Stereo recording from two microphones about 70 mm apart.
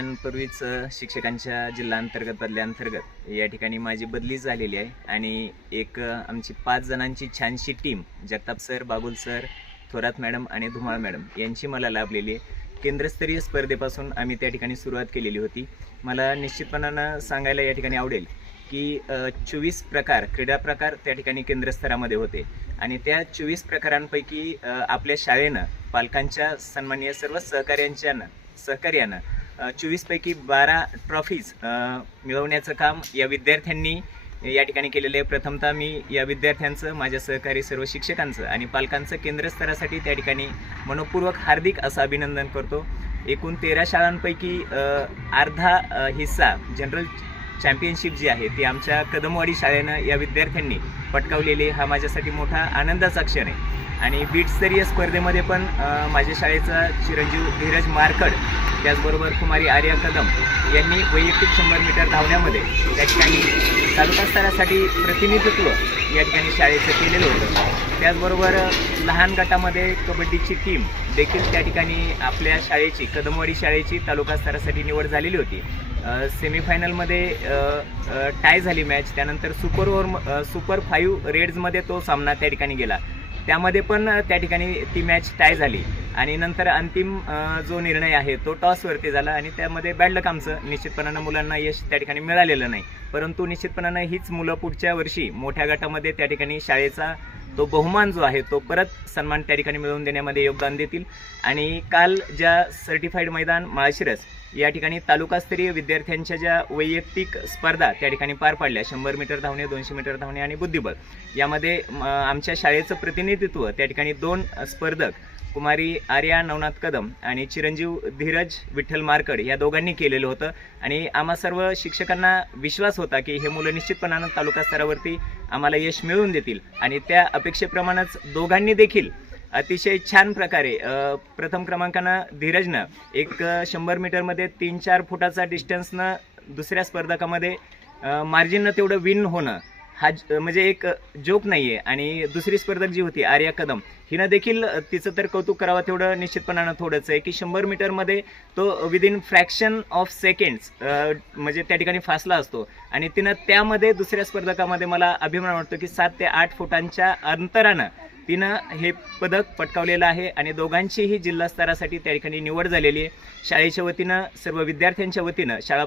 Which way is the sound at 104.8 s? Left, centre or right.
Centre.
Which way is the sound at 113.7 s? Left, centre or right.
Right.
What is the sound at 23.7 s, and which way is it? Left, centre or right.
Speech, right.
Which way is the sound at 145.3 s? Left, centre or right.
Centre.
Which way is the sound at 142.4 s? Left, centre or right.
Right.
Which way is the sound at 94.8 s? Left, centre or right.
Right.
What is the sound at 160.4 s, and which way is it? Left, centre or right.
Speech, right.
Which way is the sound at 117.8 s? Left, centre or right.
Centre.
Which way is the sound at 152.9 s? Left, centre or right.
Right.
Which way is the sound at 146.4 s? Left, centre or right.
Centre.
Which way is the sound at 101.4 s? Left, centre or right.
Right.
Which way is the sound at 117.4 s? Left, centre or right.
Right.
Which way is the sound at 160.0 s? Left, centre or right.
Right.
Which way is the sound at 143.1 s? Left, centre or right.
Right.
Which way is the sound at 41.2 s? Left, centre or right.
Right.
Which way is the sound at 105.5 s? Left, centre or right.
Centre.